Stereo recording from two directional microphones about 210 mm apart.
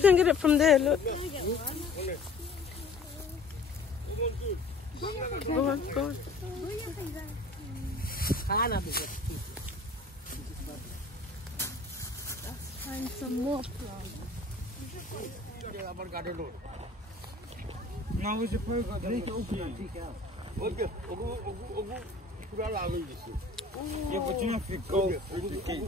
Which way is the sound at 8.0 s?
45° left (ahead or behind).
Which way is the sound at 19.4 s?
30° right (ahead or behind).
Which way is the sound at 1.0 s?
30° left (ahead or behind).